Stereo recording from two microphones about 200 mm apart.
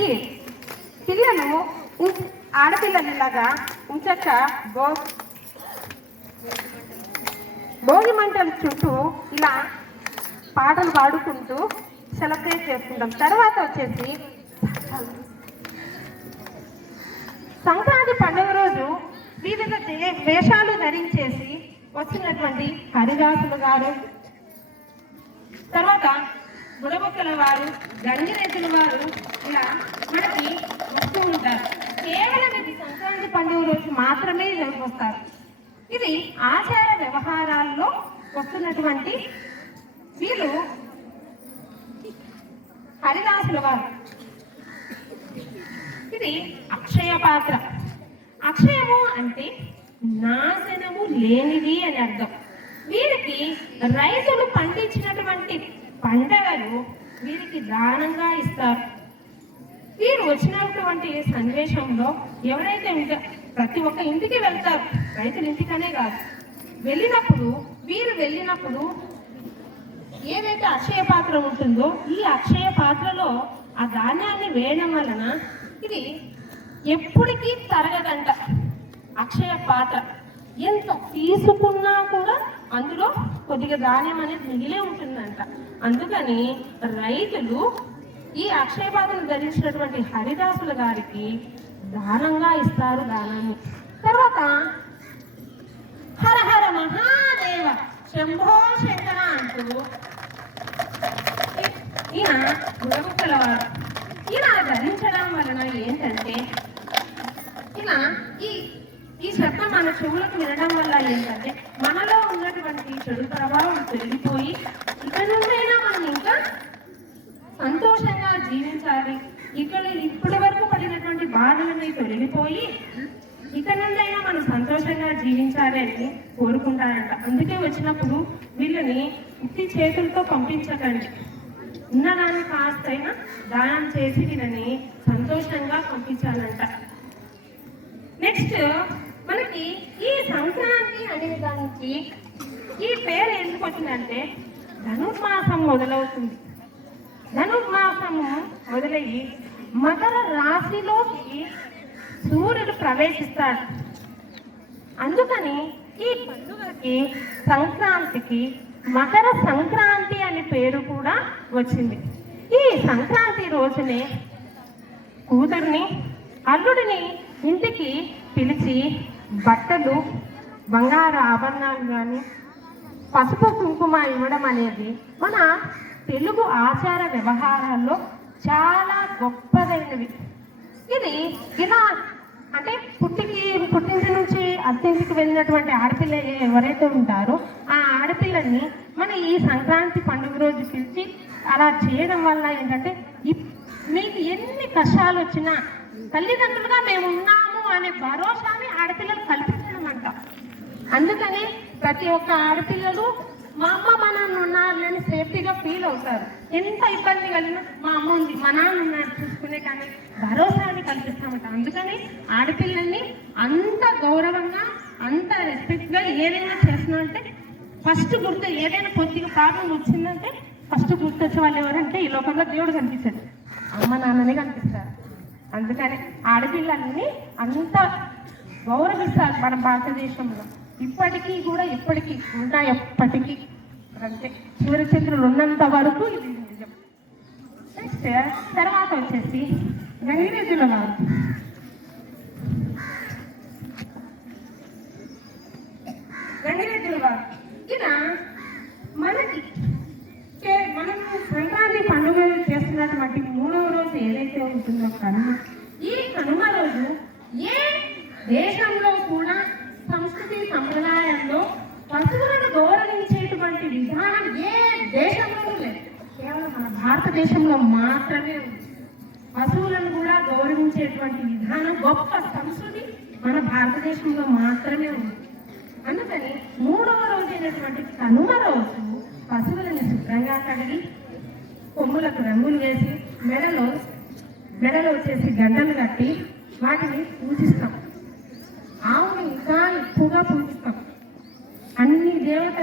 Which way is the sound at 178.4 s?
30° right (ahead or behind).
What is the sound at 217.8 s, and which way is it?
A man's voice, 50° right (ahead or behind).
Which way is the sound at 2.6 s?
10° right (ahead or behind).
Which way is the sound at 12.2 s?
15° right (ahead or behind).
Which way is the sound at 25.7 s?
30° left (ahead or behind).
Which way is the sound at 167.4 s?
15° right (ahead or behind).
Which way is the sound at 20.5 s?
15° left (ahead or behind).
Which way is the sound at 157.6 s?
Centre (ahead or behind).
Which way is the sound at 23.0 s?
25° left (ahead or behind).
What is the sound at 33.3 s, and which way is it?
A woman's voice, 15° left (ahead or behind).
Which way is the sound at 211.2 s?
45° right (ahead or behind).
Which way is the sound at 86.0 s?
30° left (ahead or behind).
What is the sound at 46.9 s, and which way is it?
A woman's voice, 30° left (ahead or behind).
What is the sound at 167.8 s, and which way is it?
A woman's voice, centre (ahead or behind).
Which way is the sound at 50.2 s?
30° left (ahead or behind).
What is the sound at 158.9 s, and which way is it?
A woman's voice, centre (ahead or behind).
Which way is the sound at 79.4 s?
30° left (ahead or behind).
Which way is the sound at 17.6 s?
10° right (ahead or behind).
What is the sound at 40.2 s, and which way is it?
A woman's voice, 15° left (ahead or behind).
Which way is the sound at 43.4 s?
30° left (ahead or behind).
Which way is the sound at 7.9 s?
10° right (ahead or behind).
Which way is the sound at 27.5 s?
55° right (ahead or behind).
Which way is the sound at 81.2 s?
30° left (ahead or behind).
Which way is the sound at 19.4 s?
Centre (ahead or behind).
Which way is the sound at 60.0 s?
30° left (ahead or behind).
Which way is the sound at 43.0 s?
15° left (ahead or behind).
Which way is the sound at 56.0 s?
30° left (ahead or behind).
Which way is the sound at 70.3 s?
30° left (ahead or behind).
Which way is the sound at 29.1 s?
30° right (ahead or behind).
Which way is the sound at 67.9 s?
30° left (ahead or behind).